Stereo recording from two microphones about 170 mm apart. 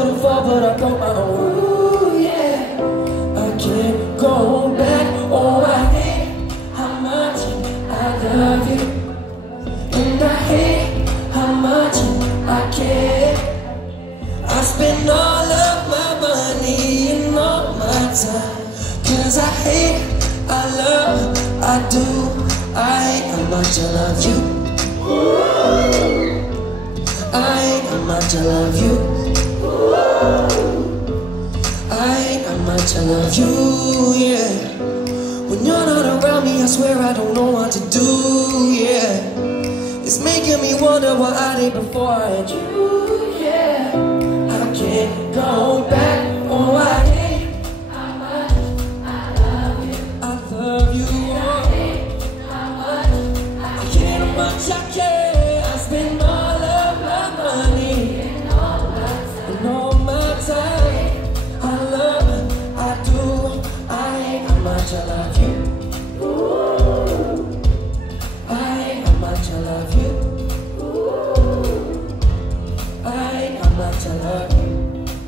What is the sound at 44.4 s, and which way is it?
Music, 30° left (ahead or behind).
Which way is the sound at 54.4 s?
30° left (ahead or behind).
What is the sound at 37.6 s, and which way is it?
Music, 25° left (ahead or behind).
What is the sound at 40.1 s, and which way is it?
Music, 25° left (ahead or behind).